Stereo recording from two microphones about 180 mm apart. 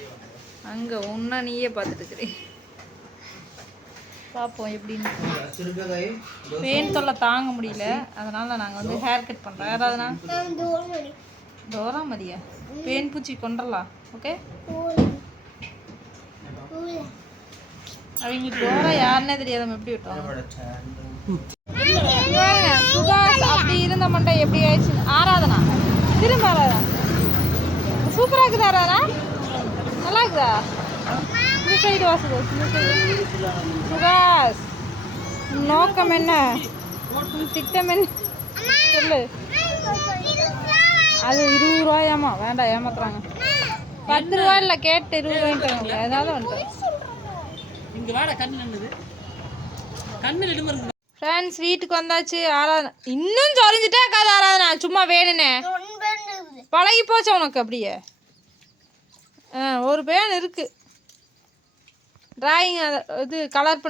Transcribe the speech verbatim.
அங்கே ஒன்றா நீயே பார்த்துட்டு இருக்கிறேன். பார்ப்போம் எப்படின்னு. பெயின் தொல்லை தாங்க முடியல, அதனால் நாங்கள் வந்து ஹேர் கட் பண்ணுறோம். யாராவதுனா டோரா மதியா பெயின் பூச்சி கொண்டுடலாம். ஓகே, அவங்களுக்கு டோரா யாருன்னே தெரியாத நம்ம எப்படி விட்டோம். சுகாஸ் அப்படி இருந்த மண்டை எப்படி ஆயிடுச்சு. ஆராதனா திரும்ப ஆராதனா சூப்பராக இருக்குதா? ஆராதனா நல்லா இருக்குதா? இந்த சைடு வா சுகாஸ், இந்த சைடு. சுகாஸ் நோக்கம் என்ன, திட்டம் என்ன சொல்லு. அது இருபது ரூபாயாமா? வேண்டாம், ஏமாத்துறாங்க. பத்து ரூபா இல்லை, கேட்டு இருபது ரூபாய்க்கு ஏதாவது வந்துட்டு. ஃப்ரெண்ட்ஸ் வீட்டுக்கு வந்தாச்சு. ஆராதனா இன்னும் சொரிஞ்சிட்டே இருக்காது. ஆராதனா சும்மா வேணுனே பழகி போச்சு உனக்கு அப்படியே. ஆ ஒரு பேன் இருக்கு டிராயிங் இது கலர் பண்ண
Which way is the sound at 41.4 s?
70° left (ahead or behind).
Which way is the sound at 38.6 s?
90° left.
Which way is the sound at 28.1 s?
5° left (ahead or behind).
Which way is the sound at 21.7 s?
10° left (ahead or behind).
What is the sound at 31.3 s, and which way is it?
Children playing, 85° left.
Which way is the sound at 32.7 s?
90° left.